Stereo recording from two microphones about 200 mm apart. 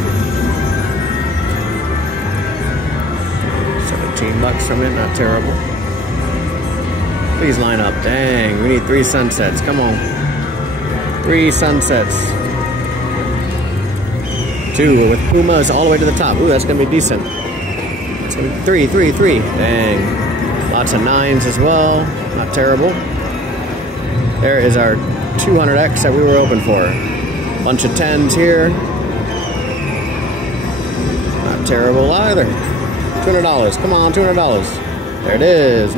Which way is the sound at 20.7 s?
40° right (ahead or behind).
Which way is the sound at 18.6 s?
35° right (ahead or behind).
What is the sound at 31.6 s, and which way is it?
Speech, 35° right (ahead or behind).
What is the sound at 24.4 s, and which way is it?
Speech, 40° right (ahead or behind).